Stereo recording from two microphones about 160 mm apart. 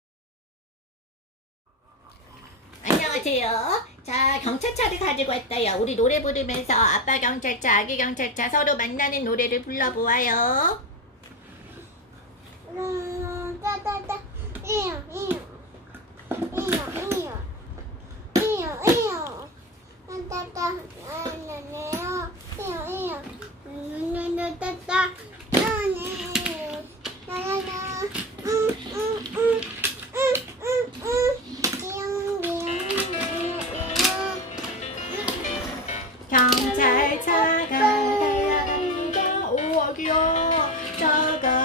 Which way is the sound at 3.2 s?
40° left (ahead or behind).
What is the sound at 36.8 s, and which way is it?
Child singing, 60° left (ahead or behind).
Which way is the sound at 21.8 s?
15° right (ahead or behind).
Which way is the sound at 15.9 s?
15° right (ahead or behind).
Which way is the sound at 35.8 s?
45° left (ahead or behind).